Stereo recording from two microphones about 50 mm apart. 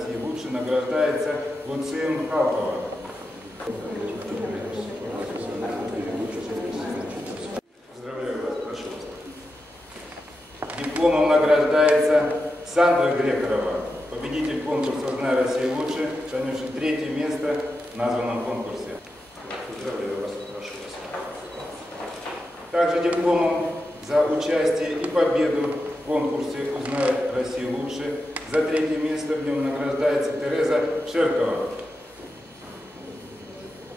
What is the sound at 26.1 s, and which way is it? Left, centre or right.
A man's voice, right.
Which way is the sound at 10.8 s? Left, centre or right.
Right.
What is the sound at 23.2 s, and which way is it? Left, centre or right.
A man's voice, centre.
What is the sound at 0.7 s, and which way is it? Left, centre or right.
A man's voice, centre.